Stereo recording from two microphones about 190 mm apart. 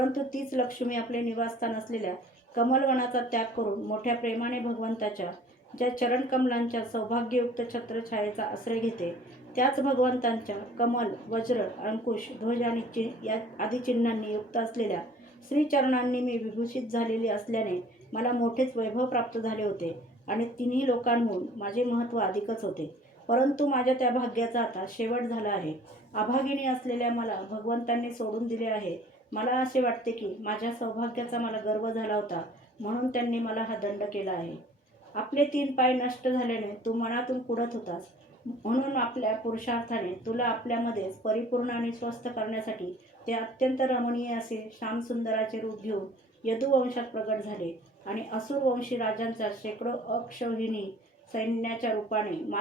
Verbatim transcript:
परंतु तीच लक्ष्मी आपले निवासस्थान असलेल्या कमलवनाचा त्याग करून मोठ्या प्रेमाने भगवंताच्या ज्या चरणकमलांच्या सौभाग्ययुक्त छत्रछायेचा आश्रय घेते, त्याच भगवंतांच्या कमल, वज्र, अंकुश, ध्वज आणि चि या आदी चिन्हांनी युक्त असलेल्या श्रीचरणांनी मी विभूषित झालेली असल्याने मला मोठेच वैभव प्राप्त झाले होते आणि तिन्ही लोकांहून माझे महत्त्व अधिकच होते. परंतु माझ्या त्या भाग्याचा आता शेवट झाला आहे. अभागिनी असलेल्या मला भगवंतांनी सोडून दिले आहे. मला असे वाटते की माझ्या सौभाग्याचा मला गर्व झाला होता, म्हणून त्यांनी मला हा दंड केला आहे. आपले तीन पाय नष्ट झाल्याने तू मनातून कुढत होतास, म्हणून आपल्या पुरुषार्थाने तुला आपल्यामध्येच परिपूर्ण आणि स्वस्थ करण्यासाठी ते अत्यंत रमणीय असे श्यामसुंदराचे रूप घेऊन यदुवंशात प्रगट झाले आणि असुरवंशी राजांचा शेकडो अक्षौहिणी सैन्याच्या रूपाने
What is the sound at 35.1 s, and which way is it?
Speech, 45° left (ahead or behind).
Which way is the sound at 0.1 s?
45° left (ahead or behind).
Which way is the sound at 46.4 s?
45° left (ahead or behind).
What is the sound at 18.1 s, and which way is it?
Speech, 45° left (ahead or behind).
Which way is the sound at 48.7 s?
45° left (ahead or behind).